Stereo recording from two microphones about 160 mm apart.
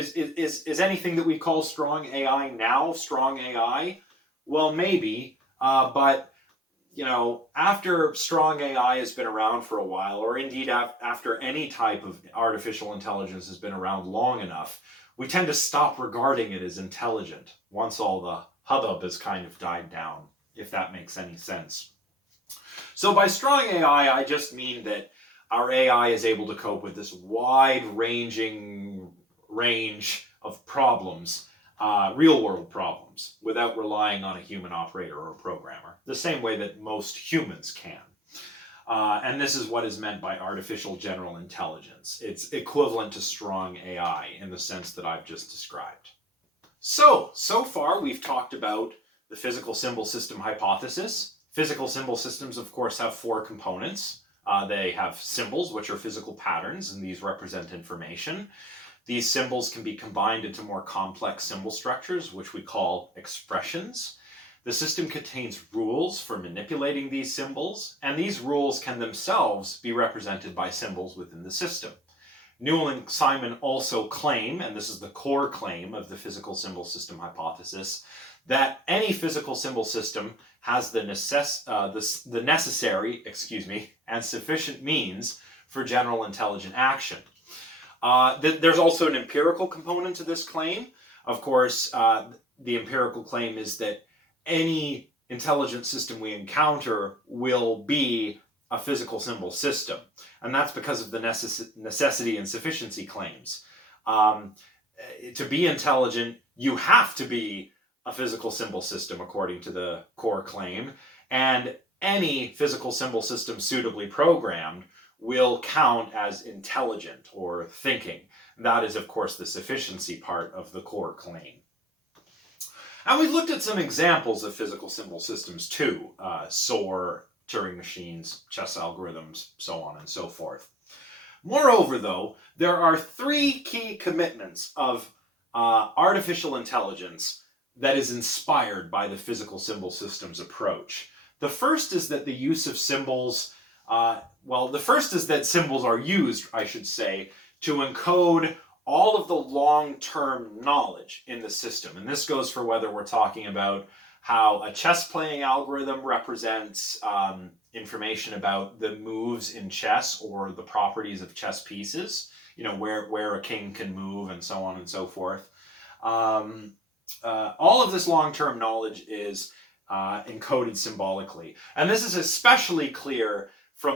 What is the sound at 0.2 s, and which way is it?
Speech, 10° left (ahead or behind).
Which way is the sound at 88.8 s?
Centre (ahead or behind).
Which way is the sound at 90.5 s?
15° left (ahead or behind).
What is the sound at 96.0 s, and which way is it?
Speech, centre (ahead or behind).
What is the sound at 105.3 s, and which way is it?
Speech, centre (ahead or behind).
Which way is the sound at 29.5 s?
5° left (ahead or behind).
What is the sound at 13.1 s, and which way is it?
Speech, 5° left (ahead or behind).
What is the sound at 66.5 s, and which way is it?
Speech, 10° left (ahead or behind).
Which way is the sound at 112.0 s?
Centre (ahead or behind).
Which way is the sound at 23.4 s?
20° left (ahead or behind).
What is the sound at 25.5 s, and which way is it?
Speech, centre (ahead or behind).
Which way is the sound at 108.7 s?
5° left (ahead or behind).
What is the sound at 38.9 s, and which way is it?
Speech, 10° left (ahead or behind).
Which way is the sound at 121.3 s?
10° left (ahead or behind).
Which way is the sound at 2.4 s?
5° left (ahead or behind).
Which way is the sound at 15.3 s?
5° left (ahead or behind).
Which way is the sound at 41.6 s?
10° left (ahead or behind).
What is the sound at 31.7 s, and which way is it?
Speech, 10° left (ahead or behind).